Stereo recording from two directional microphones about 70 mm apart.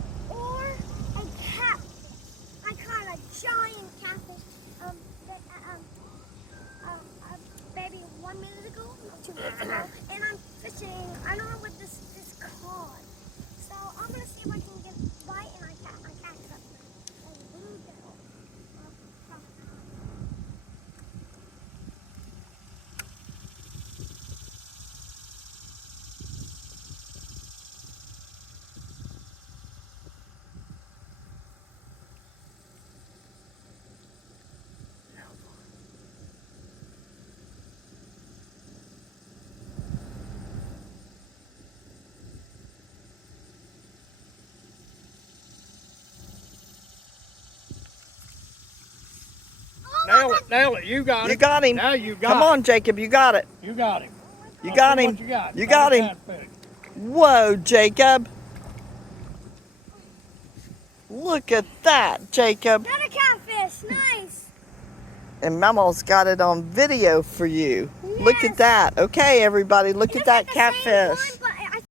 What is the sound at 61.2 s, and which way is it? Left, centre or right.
Speech, right.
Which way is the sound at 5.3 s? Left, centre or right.
Right.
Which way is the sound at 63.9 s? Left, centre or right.
Right.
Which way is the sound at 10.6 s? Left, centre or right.
Right.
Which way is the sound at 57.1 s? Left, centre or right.
Right.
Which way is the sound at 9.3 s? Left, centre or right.
Right.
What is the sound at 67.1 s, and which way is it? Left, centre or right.
Speech, right.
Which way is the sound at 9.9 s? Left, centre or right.
Right.